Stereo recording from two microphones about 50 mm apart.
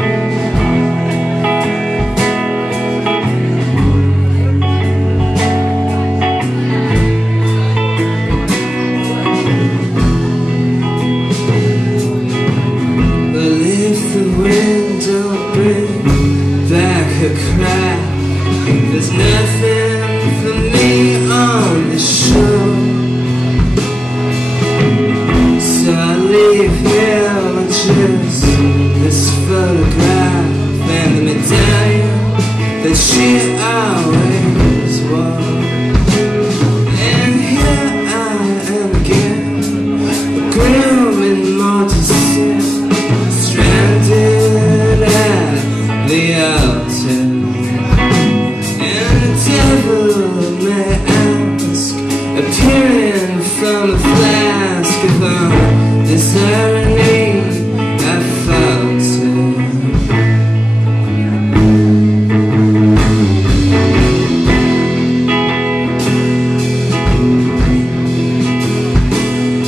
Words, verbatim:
There's nothing for me on the shore, so I leave here with just this photograph and the medallion that she always wore. And here I am again, a grim and mortal sin, stranded at the altar. May ask, appearing from a flask of all this irony I falter.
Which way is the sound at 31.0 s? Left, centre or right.
Right.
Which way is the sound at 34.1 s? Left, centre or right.
Centre.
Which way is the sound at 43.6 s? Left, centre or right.
Centre.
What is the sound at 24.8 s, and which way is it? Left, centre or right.
Music, centre.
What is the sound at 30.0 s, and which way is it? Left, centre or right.
Music, centre.